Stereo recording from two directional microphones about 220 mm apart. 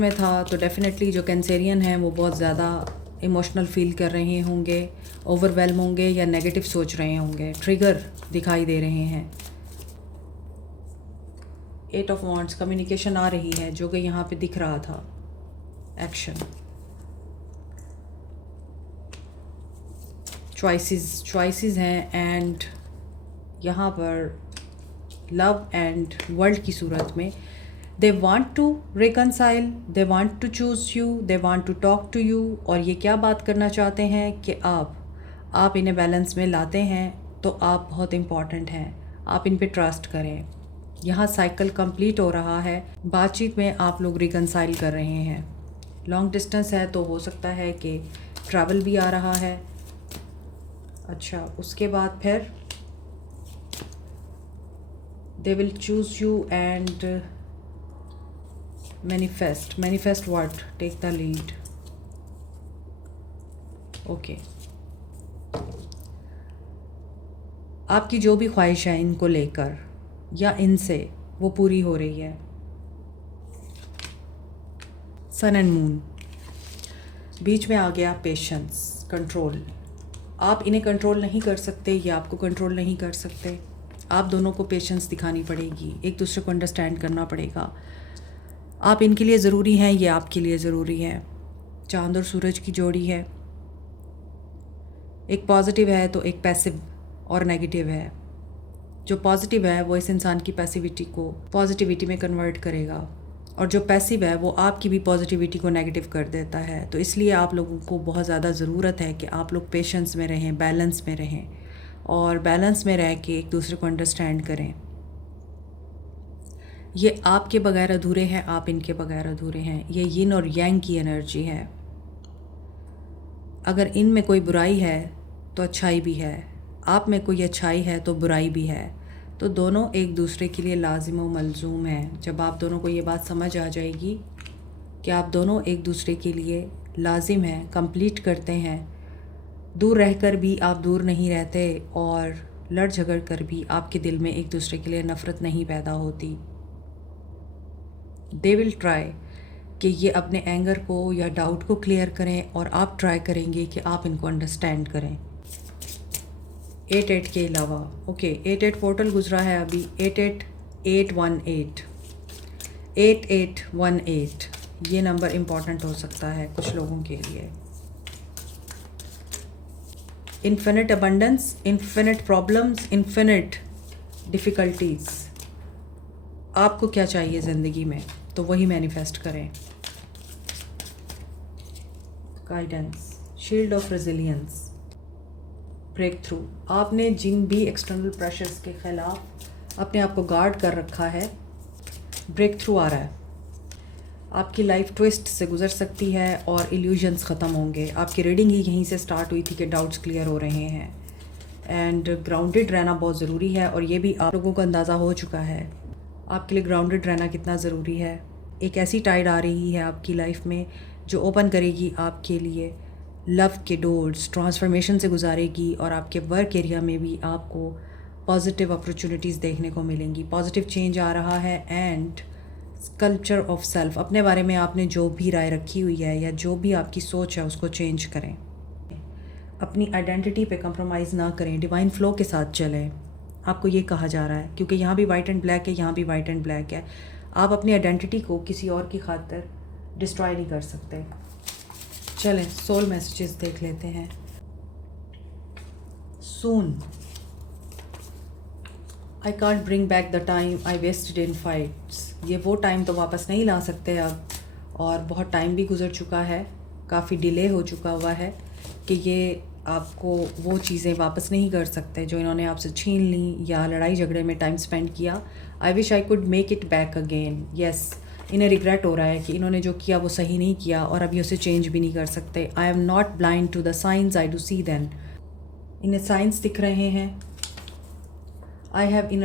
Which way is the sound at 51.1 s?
50° left (ahead or behind).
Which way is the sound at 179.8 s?
30° left (ahead or behind).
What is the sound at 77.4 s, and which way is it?
A woman's voice, 55° left (ahead or behind).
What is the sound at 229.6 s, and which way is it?
Speech, 50° left (ahead or behind).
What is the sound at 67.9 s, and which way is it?
Speech, 50° left (ahead or behind).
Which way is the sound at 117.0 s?
55° left (ahead or behind).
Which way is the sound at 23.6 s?
55° left (ahead or behind).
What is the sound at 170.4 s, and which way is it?
Speech, 50° left (ahead or behind).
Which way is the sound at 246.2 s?
50° left (ahead or behind).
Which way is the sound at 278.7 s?
50° left (ahead or behind).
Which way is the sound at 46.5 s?
50° left (ahead or behind).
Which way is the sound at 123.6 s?
50° left (ahead or behind).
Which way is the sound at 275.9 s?
50° left (ahead or behind).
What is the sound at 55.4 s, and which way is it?
Speech, 55° left (ahead or behind).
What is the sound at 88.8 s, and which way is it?
A woman's voice, 50° left (ahead or behind).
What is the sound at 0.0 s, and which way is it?
Speech, 50° left (ahead or behind).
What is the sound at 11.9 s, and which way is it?
Speech, 50° left (ahead or behind).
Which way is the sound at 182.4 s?
50° left (ahead or behind).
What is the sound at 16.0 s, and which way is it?
Speech, 50° left (ahead or behind).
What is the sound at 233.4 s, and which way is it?
A woman's voice, 50° left (ahead or behind).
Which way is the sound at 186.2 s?
50° left (ahead or behind).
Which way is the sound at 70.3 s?
50° left (ahead or behind).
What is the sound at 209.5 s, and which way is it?
Speech, 50° left (ahead or behind).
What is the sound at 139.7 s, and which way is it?
A woman's voice, 50° left (ahead or behind).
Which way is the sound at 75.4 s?
55° left (ahead or behind).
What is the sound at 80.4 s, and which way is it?
A woman's voice, 55° left (ahead or behind).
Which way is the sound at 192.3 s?
50° left (ahead or behind).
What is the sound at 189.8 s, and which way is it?
Speech, 50° left (ahead or behind).